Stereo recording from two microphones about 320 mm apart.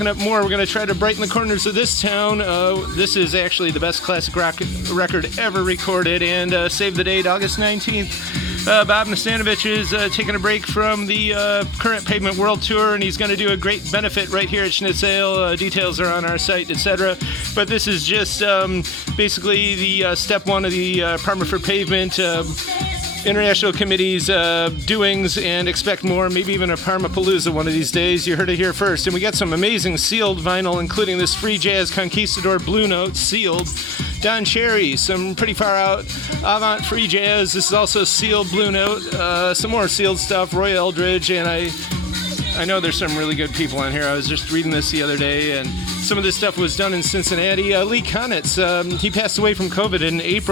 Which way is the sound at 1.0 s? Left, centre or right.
Centre.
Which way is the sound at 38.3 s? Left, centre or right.
Centre.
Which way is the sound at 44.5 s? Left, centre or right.
Left.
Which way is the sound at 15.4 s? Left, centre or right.
Centre.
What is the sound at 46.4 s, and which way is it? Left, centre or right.
Speech, centre.